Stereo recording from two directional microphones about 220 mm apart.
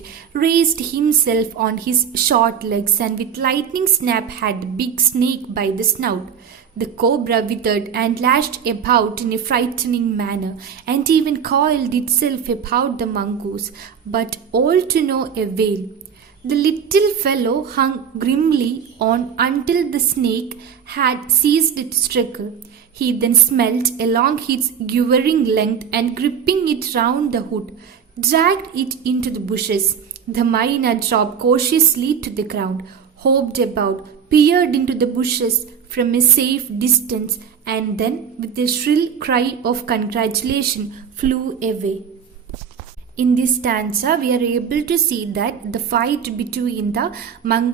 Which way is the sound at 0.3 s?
45° right (ahead or behind).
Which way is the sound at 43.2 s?
40° right (ahead or behind).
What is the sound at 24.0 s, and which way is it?
A woman's voice, 45° right (ahead or behind).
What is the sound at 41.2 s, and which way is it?
Speech, 35° right (ahead or behind).